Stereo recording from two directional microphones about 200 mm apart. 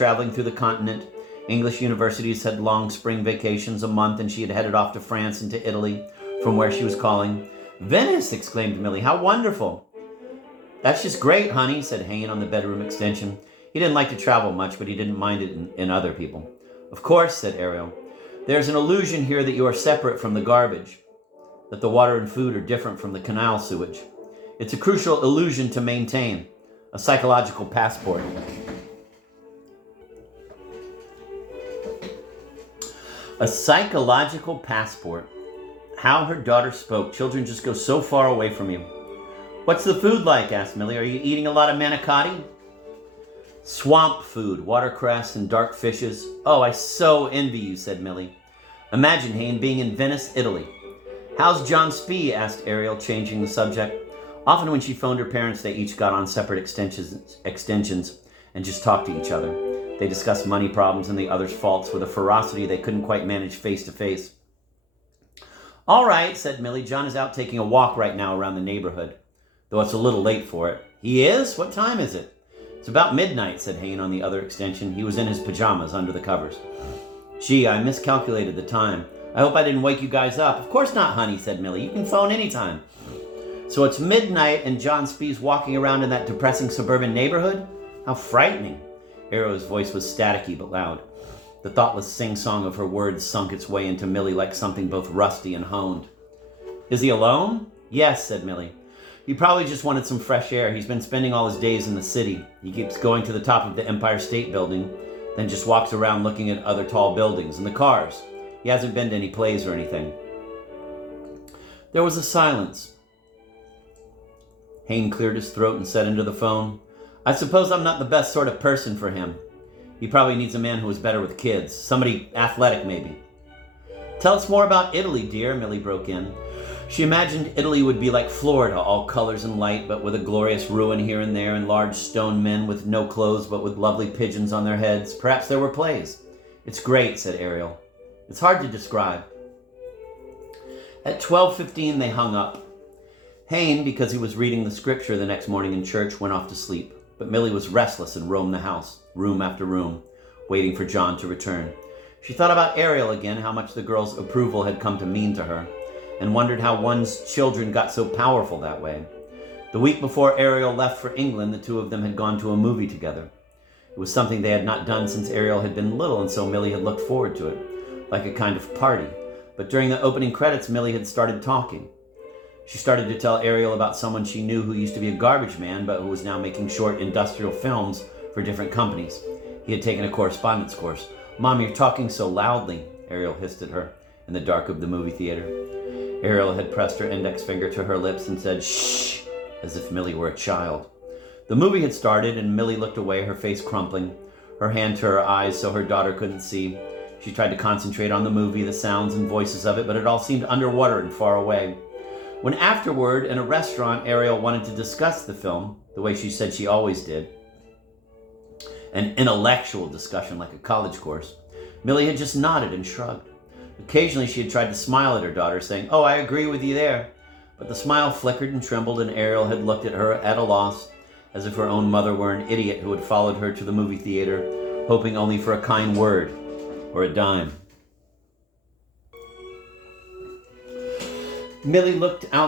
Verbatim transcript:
traveling through the continent. English universities had long spring vacations, a month, and she had headed off to France and to Italy, from where she was calling. "Venice!" exclaimed Millie. "How wonderful!" "That's just great, honey," said Hayne on the bedroom extension. He didn't like to travel much, but he didn't mind it in, in other people. "Of course," said Ariel. "There's an illusion here that you are separate from the garbage, that the water and food are different from the canal sewage. It's a crucial illusion to maintain, a psychological passport." A psychological passport. How her daughter spoke. Children just go so far away from you. "What's the food like?" asked Millie. "Are you eating a lot of manicotti?" "Swamp food, watercress and dark fishes." "Oh, I so envy you," said Millie. "Imagine, Hayne, being in Venice, Italy." "How's John Spee?" asked Ariel, changing the subject. Often when she phoned her parents, they each got on separate extensions, extensions and just talked to each other. They discussed money problems and the other's faults with a ferocity they couldn't quite manage face to face. "All right," said Millie. "John is out taking a walk right now around the neighborhood, though it's a little late for it." "He is? What time is it?" "It's about midnight," said Hayne on the other extension. He was in his pajamas under the covers. "Gee, I miscalculated the time. I hope I didn't wake you guys up." "Of course not, honey," said Millie. "You can phone anytime." "So it's midnight and John Spee's walking around in that depressing suburban neighborhood? How frightening." Ariel's voice was staticky but loud. The thoughtless sing-song of her words sunk its way into Millie like something both rusty and honed. "Is he alone?" "Yes," said Millie. "He probably just wanted some fresh air. He's been spending all his days in the city. He keeps going to the top of the Empire State Building, then just walks around looking at other tall buildings and the cars. He hasn't been to any plays or anything." There was a silence. Hayne cleared his throat and said into the phone, "I suppose I'm not the best sort of person for him. He probably needs a man who is better with kids. Somebody athletic, maybe." "Tell us more about Italy, dear," Millie broke in. She imagined Italy would be like Florida, all colors and light, but with a glorious ruin here and there, and large stone men with no clothes but with lovely pigeons on their heads. Perhaps there were plays. "It's great," said Ariel. "It's hard to describe." At twelve fifteen they hung up. Hayne, because he was reading the scripture the next morning in church, went off to sleep. But Millie was restless and roamed the house, room after room, waiting for John to return. She thought about Ariel again, how much the girl's approval had come to mean to her, and wondered how one's children got so powerful that way. The week before Ariel left for England, the two of them had gone to a movie together. It was something they had not done since Ariel had been little, and so Millie had looked forward to it, like a kind of party. But during the opening credits, Millie had started talking. She started to tell Ariel about someone she knew who used to be a garbage man, but who was now making short industrial films for different companies. He had taken a correspondence course. "Mom, you're talking so loudly," Ariel hissed at her in the dark of the movie theater. Ariel had pressed her index finger to her lips and said, "Shh," as if Millie were a child. The movie had started, and Millie looked away, her face crumpling, her hand to her eyes so her daughter couldn't see. She tried to concentrate on the movie, the sounds and voices of it, but it all seemed underwater and far away. When afterward, in a restaurant, Ariel wanted to discuss the film, the way she said she always did, an intellectual discussion like a college course, Millie had just nodded and shrugged. Occasionally she had tried to smile at her daughter, saying, "Oh, I agree with you there." But the smile flickered and trembled, and Ariel had looked at her at a loss, as if her own mother were an idiot who had followed her to the movie theater, hoping only for a kind word or a dime. Millie looked out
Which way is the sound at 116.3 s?
20° right (ahead or behind).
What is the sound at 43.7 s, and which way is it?
Speech, 15° right (ahead or behind).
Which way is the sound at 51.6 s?
25° right (ahead or behind).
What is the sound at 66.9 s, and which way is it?
A man's voice, 15° right (ahead or behind).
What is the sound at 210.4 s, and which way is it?
Speech, 20° right (ahead or behind).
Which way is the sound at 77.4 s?
25° right (ahead or behind).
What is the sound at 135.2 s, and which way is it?
Speech, 20° right (ahead or behind).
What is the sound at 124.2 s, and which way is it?
Speech, 25° right (ahead or behind).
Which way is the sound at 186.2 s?
25° right (ahead or behind).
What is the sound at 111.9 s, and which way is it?
Speech, 25° right (ahead or behind).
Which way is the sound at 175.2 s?
20° right (ahead or behind).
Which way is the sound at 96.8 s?
25° right (ahead or behind).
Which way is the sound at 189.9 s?
25° right (ahead or behind).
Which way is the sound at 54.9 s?
15° right (ahead or behind).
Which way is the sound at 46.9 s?
15° right (ahead or behind).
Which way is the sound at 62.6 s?
20° right (ahead or behind).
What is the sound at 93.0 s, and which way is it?
Speech, 25° right (ahead or behind).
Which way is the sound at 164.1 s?
20° right (ahead or behind).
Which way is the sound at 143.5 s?
20° right (ahead or behind).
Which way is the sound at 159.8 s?
20° right (ahead or behind).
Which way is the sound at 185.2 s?
25° right (ahead or behind).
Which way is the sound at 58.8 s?
15° right (ahead or behind).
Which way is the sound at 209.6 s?
35° right (ahead or behind).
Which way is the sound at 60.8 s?
15° right (ahead or behind).